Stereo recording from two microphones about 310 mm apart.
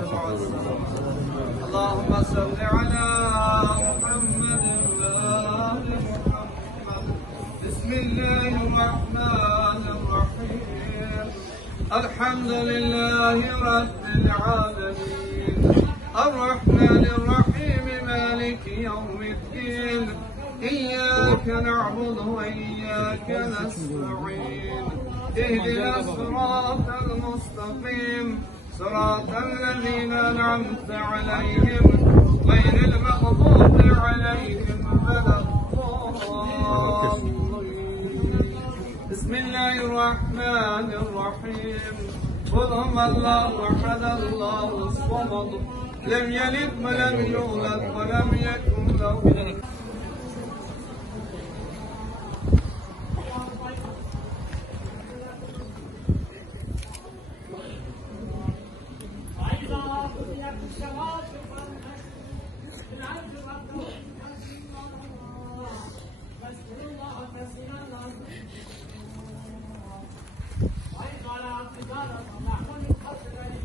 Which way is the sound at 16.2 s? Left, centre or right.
Centre.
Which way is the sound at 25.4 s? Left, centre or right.
Centre.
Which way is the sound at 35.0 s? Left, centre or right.
Centre.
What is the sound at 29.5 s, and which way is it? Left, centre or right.
Speech, right.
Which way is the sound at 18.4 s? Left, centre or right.
Centre.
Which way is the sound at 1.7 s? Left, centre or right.
Centre.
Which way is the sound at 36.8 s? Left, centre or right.
Centre.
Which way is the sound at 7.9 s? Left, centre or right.
Left.